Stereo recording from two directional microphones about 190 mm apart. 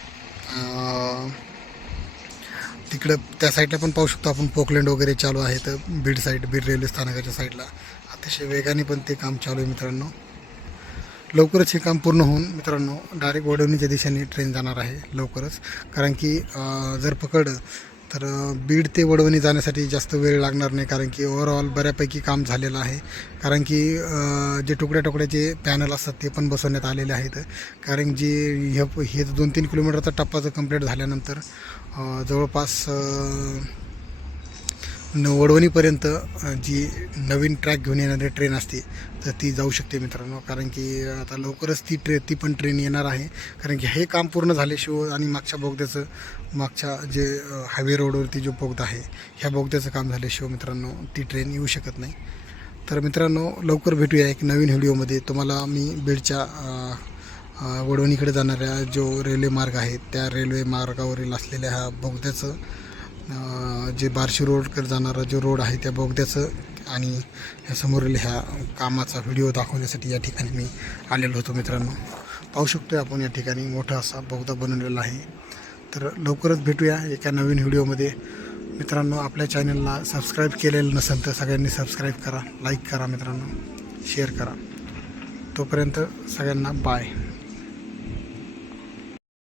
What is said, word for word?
तिकडं त्या साईडला पण पाहू शकतो आपण पोकलँड वगैरे चालू आहे. तर बीड साईड बीड रेल्वे स्थानकाच्या साईडला अतिशय वेगाने पण ते काम चालू आहे मित्रांनो. लवकरच हे काम पूर्ण होऊन मित्रांनो डायरेक्ट वडवणीच्या दिशेने ट्रेन जाणार आहे लवकरच. कारण की जर पकडलं तर बीड ते वडवणी जाण्यासाठी जास्त वेळ लागणार नाही, कारण की ओव्हरऑल बऱ्यापैकी काम झालेलं आहे. कारण की जे तुकड्या तुकड्याचे पॅनल असतात ते पण बसवण्यात आलेले आहेत. कारण जी हे हे दोन तीन किलोमीटरचा टप्पा जर कंप्लीट झाल्यानंतर जवळपास वडवणीपर्यंत जी नवीन ट्रॅक घेऊन येणारी ट्रेन असते तर ती जाऊ शकते मित्रांनो. कारण की आता लवकरच ती ट्रे ती पण ट्रेन येणार आहे. कारण की हे काम पूर्ण झाल्याशिवाय आणि मागच्या बोगद्याचं मागच्या जे हायवे रोडवरती जो बोगदा आहे ह्या बोगद्याचं काम झाल्याशिवाय मित्रांनो ती ट्रेन येऊ शकत नाही. तर मित्रांनो लवकर भेटूया एक नवीन व्हिडिओमध्ये. तुम्हाला मी बीडच्या वडवणीकडे जाणाऱ्या जो रेल्वे मार्ग आहे त्या रेल्वे मार्गावरील असलेल्या ह्या बोगद्याचं जे बार्शी रोडकडे जाणारा जो रोड आहे त्या बोगद्याचं आणि ह्या समोरील ह्या कामाचा व्हिडिओ दाखवण्यासाठी या ठिकाणी मी आलेलो होतो मित्रांनो. पाहू शकतो आपण या ठिकाणी मोठा असा बोगदा बनवलेला आहे. तर लवकरच भेटूया एका नवीन व्हिडिओमध्ये मित्रांनो. आपल्या चॅनलला सबस्क्राईब केलेलं नसेल तर सगळ्यांनी सबस्क्राईब करा, लाईक करा मित्रांनो, शेअर करा. तोपर्यंत सगळ्यांना बाय.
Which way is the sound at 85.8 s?
10° right (ahead or behind).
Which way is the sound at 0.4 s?
Centre (ahead or behind).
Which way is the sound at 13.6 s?
15° right (ahead or behind).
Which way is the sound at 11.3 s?
5° right (ahead or behind).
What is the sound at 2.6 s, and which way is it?
Speech, centre (ahead or behind).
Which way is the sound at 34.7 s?
Centre (ahead or behind).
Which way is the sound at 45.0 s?
15° right (ahead or behind).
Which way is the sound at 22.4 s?
5° right (ahead or behind).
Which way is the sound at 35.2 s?
Centre (ahead or behind).